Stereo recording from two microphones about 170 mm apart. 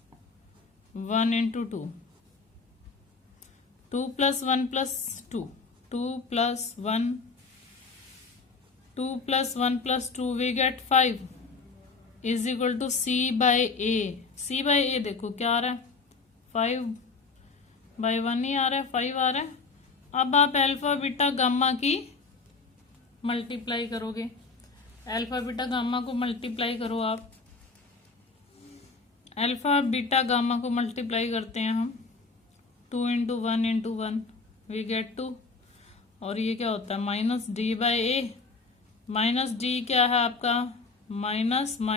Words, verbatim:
One into two, two plus one plus two, two plus one, to plus one plus two we get five is equal to C by A. C by A देखो क्या आ रहा है, five by one ही आ रहा है, five आ रहा है। अब आप अल्फा बीटा गामा की मल्टीप्लाई करोगे, अल्फा बीटा गामा को मल्टीप्लाई करो आप, अल्फा बीटा गामा को मल्टीप्लाई करते हैं हम, two into one into one we get to, और ये क्या होता है minus D by A, minus D क्या है आपका माइनस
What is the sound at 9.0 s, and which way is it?
Speech, 40° left (ahead or behind).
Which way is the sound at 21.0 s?
40° left (ahead or behind).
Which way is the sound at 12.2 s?
45° left (ahead or behind).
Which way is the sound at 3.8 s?
45° left (ahead or behind).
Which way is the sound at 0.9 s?
45° left (ahead or behind).